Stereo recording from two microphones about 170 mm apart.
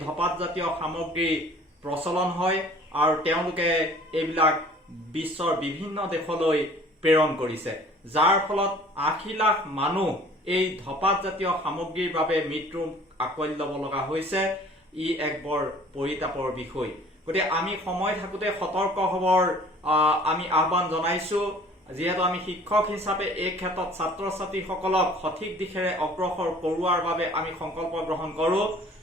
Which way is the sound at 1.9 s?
35° right (ahead or behind).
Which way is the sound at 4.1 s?
35° right (ahead or behind).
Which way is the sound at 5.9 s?
35° right (ahead or behind).